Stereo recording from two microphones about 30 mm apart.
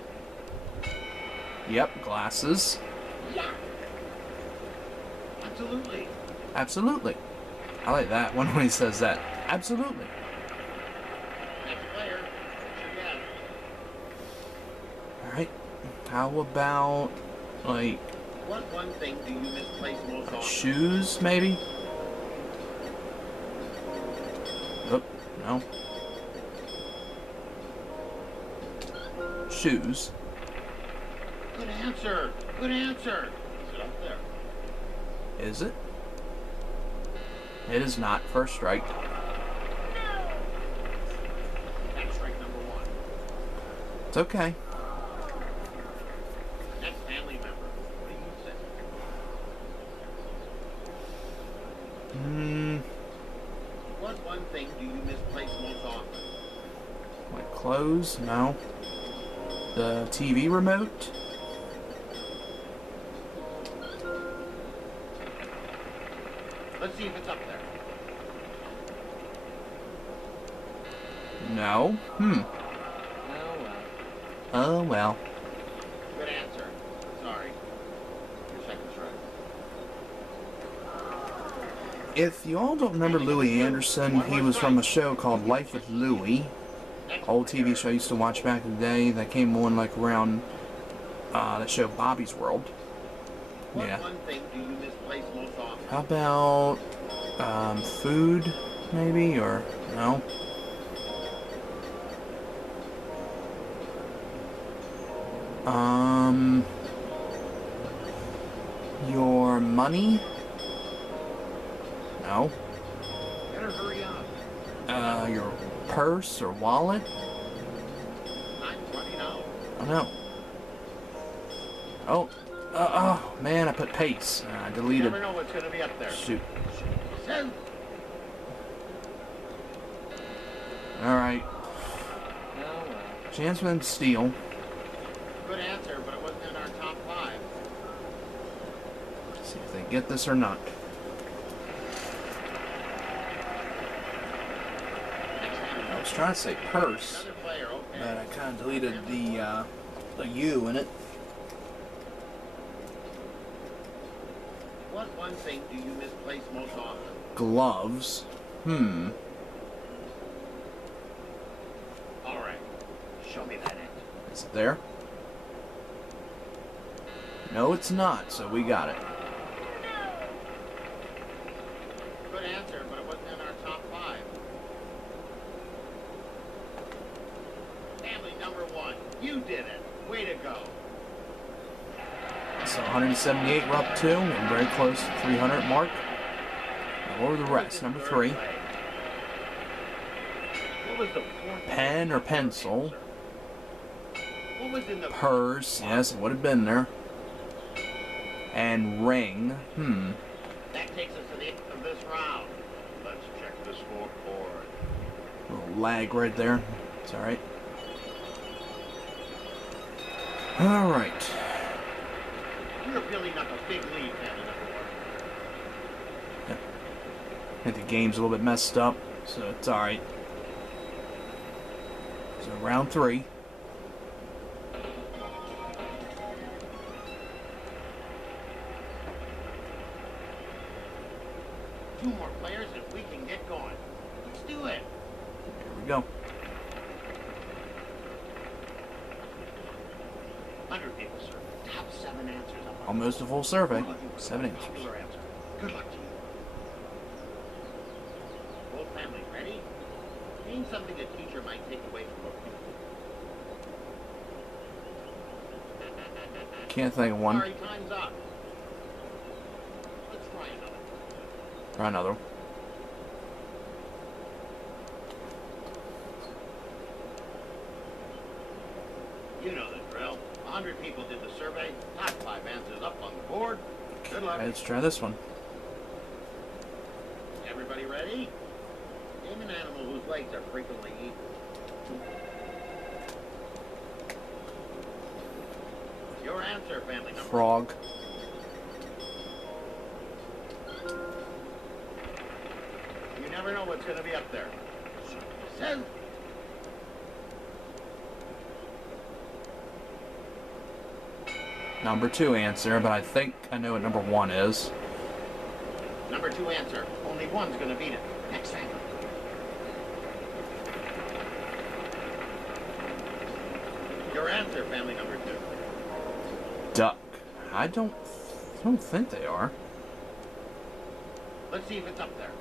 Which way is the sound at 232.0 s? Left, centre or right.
Centre.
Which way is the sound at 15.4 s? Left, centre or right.
Centre.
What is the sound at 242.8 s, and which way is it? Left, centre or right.
Speech, centre.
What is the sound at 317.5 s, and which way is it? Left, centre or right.
Speech, centre.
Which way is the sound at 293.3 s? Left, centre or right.
Centre.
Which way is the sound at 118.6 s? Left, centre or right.
Centre.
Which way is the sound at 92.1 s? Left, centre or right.
Centre.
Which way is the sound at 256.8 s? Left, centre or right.
Centre.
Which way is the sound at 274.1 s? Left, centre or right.
Centre.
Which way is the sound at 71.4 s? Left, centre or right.
Centre.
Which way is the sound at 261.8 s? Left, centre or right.
Centre.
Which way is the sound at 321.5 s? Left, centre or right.
Centre.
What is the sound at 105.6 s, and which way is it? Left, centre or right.
Speech, centre.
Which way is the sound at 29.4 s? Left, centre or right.
Centre.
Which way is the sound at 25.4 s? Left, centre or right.
Centre.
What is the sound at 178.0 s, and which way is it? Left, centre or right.
Vehicle, centre.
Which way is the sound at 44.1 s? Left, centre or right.
Centre.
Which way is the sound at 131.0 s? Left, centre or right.
Centre.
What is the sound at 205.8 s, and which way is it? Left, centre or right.
Speech, centre.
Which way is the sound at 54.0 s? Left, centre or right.
Centre.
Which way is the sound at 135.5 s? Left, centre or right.
Centre.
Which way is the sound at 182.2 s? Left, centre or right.
Centre.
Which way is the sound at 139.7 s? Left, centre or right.
Centre.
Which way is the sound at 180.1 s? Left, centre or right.
Centre.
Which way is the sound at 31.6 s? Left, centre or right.
Centre.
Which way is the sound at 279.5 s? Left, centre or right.
Centre.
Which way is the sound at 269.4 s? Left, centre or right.
Centre.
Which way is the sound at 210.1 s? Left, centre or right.
Centre.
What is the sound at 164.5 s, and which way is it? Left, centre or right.
Speech, centre.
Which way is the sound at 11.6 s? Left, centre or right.
Centre.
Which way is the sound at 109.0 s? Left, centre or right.
Centre.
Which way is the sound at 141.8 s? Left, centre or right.
Centre.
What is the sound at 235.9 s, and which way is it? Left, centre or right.
Speech, centre.